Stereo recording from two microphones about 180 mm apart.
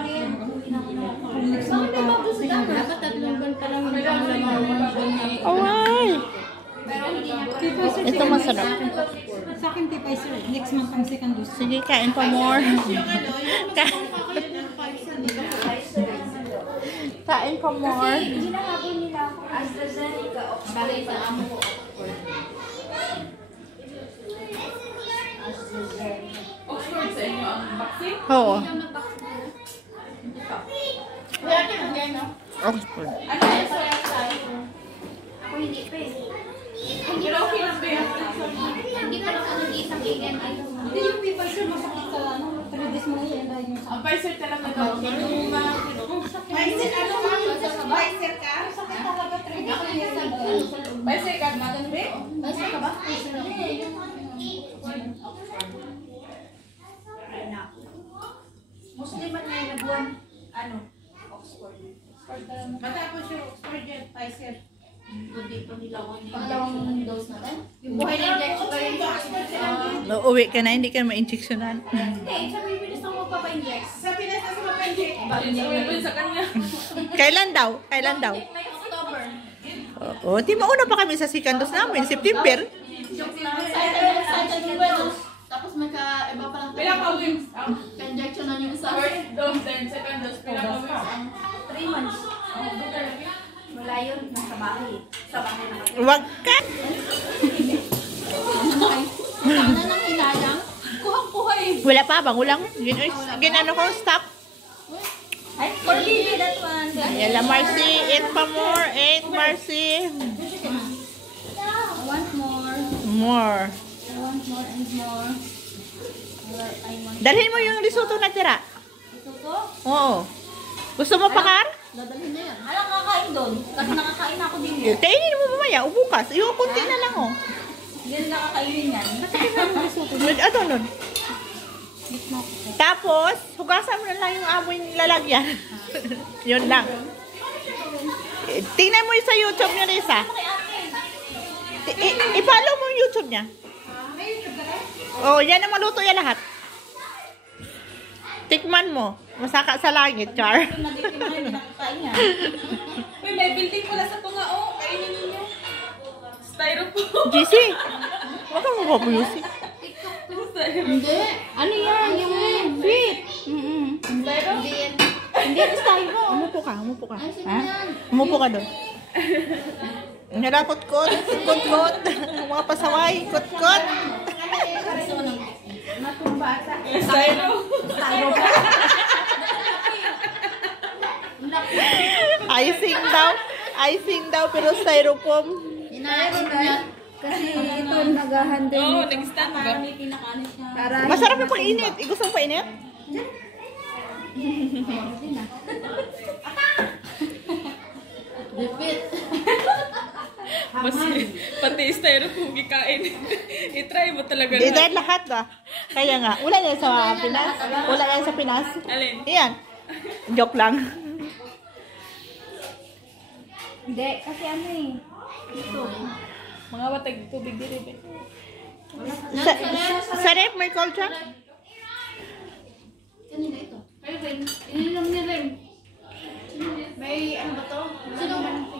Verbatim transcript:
Dapat tatlong buwan pa lang naman. Away! Ito masarap. Sa akin, tipay sir. Next month ang second dose. Sige, kain pa more. Kain pa more. Kasi hinahabol nila ako AstraZeneca. Balay sa amo ko. Oxford sa inyo ang vaccine? Oo. Oxford. Ano yan sa iyo? Ako hindi pa eh. Pero okay lang ba yan? Hindi pa lang ako nag-iisang igan. Hindi yung Pfizer masakit sa ano. three days mo yan. Ang Pfizer talaga daw. Pfizer ano ka? Pfizer ka? Sakit talaga three days. Pfizer ka? Magan ba? Pfizer ka ba? Pfizer ako. Musliman na yung nabuwan. Ano? Oxford. Matapos yung Oxford yan, Pfizer. Hindi pa nila ko niya. Pangalawang dose natin? Yung buhay na injection ka rin yung Oxford sila. Uuwi ka na, hindi ka ma-injectionan. Hindi, sabi mo pinas na magpapa-inject. Sabi na sa magpapa-inject. Sabi mo sa kanya. Kailan daw? Kailan daw? October. Oo, di mauna pa kami sa second dose namin, September. Tapos magka-iba pa lang. Pila pa wings? Injection na yung isa. First dose, then second dose. Pila pa wings? three months. Wala yun. Nasa bahay. Sa bahay na kami. Wag ka! Sana nang inalang. Kuhang-kuha eh. Wala pa bang ulang? Ginano ko, stop. Ay, for baby that one. Yala, Marcy. Eat pa more. Eat, Marcy. I want more. More. I want more and more. Dalhin mo yung risotto na tira. Risotto? Oo. Gusto mo pakar? Dadalhin na yan. Alam, kakain doon. Kasi nakakain ako din yan. Kainin mo mamaya. O bukas. Yung kunti na lang oh. Yan nakakainin yan. Nakakain na yung risotto. Ato nun. Tapos, hugasan mo na lang yung amoy lalagyan. Yun lang. Tingnan mo sa YouTube niya, Risa. I-follow mo yung YouTube niya. Oh, yan ang maluto yan lahat. Tikman mo. Masaka sa langit, Char. Uy, may building pala sa tunga, oh. Kainin ninyo. Styrofoam. G C. Huwag kang mapapuyosi. Hindi. Ano yan? Yung sweet. Styrofoam? Hindi yan styrofoam. Umupo ka, umupo ka. Ha? Umupo ka doon. Narakot-kot. Kot-kot. Mga pasaway. Kot-kot. Matumbata. Styrofoam. Styrofoam. Icing daw. Icing daw pero styrofoam. Kasi ito nag-handle. Oo, nag-stand ba? Masarap yung pang-init. Eh, gusto mo pa-init? Repeat. Pati styrofoam gikain. I-try mo talaga. I-try lahat ba? Kaya nga. Wala yan sa Pinas. Wala yan sa Pinas. Alin? Iyan. Joke lang. Hindi. Kasi ano eh. Ito. Mga batag tubig din. Sarap, may cold siya? Kanina ito. Ay, Ren. Ininom niya, Ren. May ano ba to? Sino?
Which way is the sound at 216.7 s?
35° left (ahead or behind).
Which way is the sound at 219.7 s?
5° left (ahead or behind).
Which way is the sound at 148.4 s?
5° left (ahead or behind).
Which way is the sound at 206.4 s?
25° left (ahead or behind).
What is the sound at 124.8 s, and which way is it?
Speech, centre (ahead or behind).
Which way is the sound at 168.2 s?
35° left (ahead or behind).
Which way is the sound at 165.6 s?
45° right (ahead or behind).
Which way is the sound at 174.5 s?
5° right (ahead or behind).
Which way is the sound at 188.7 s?
50° left (ahead or behind).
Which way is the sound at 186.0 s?
5° right (ahead or behind).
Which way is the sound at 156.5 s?
5° left (ahead or behind).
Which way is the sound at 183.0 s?
5° left (ahead or behind).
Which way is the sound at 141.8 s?
15° left (ahead or behind).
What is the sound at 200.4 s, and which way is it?
A woman's voice, 50° left (ahead or behind).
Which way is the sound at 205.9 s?
5° left (ahead or behind).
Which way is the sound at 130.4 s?
20° left (ahead or behind).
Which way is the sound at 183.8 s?
5° right (ahead or behind).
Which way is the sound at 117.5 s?
Centre (ahead or behind).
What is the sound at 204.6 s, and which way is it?
Speech, 15° left (ahead or behind).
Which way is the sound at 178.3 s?
40° right (ahead or behind).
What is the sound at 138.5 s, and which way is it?
A woman's voice, 15° left (ahead or behind).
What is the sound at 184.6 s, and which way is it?
A woman's voice, 25° right (ahead or behind).